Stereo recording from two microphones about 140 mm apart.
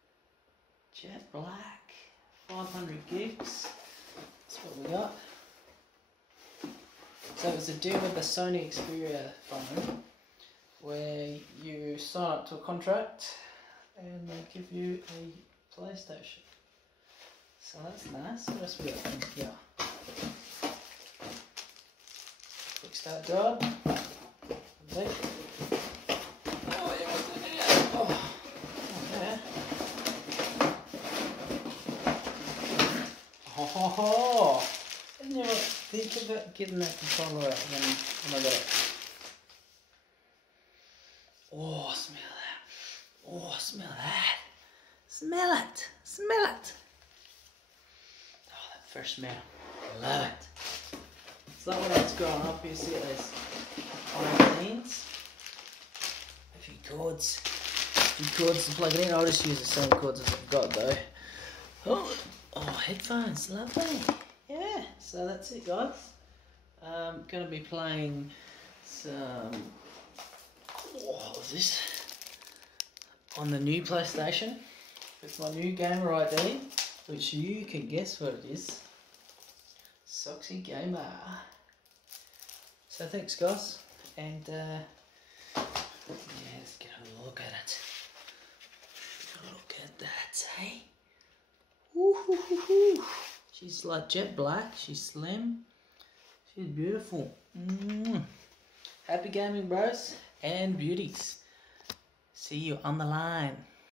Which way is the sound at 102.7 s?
30° right (ahead or behind).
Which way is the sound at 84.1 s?
25° right (ahead or behind).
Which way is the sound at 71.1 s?
25° right (ahead or behind).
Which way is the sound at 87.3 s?
30° right (ahead or behind).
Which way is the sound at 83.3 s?
40° right (ahead or behind).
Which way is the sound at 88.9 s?
20° right (ahead or behind).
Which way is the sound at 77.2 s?
45° right (ahead or behind).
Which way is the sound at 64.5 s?
25° right (ahead or behind).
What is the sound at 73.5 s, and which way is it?
Speech, 25° right (ahead or behind).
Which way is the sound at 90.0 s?
40° right (ahead or behind).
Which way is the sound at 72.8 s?
5° right (ahead or behind).